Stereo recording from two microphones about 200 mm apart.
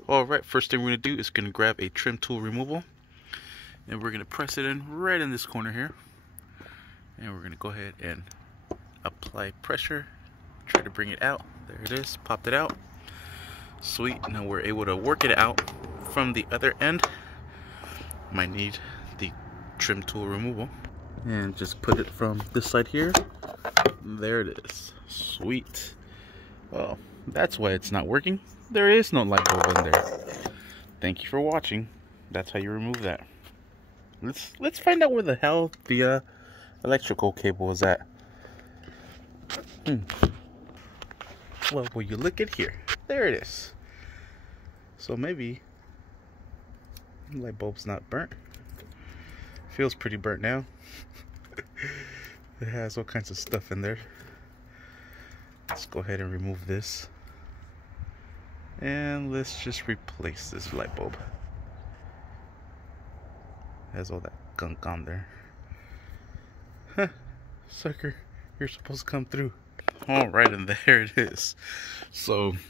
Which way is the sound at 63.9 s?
5° left (ahead or behind).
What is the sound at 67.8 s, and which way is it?
Speech, 5° right (ahead or behind).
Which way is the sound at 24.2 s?
15° left (ahead or behind).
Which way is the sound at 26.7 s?
15° right (ahead or behind).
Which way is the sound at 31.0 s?
15° right (ahead or behind).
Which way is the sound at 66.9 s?
5° right (ahead or behind).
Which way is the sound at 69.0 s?
10° left (ahead or behind).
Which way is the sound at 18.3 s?
15° right (ahead or behind).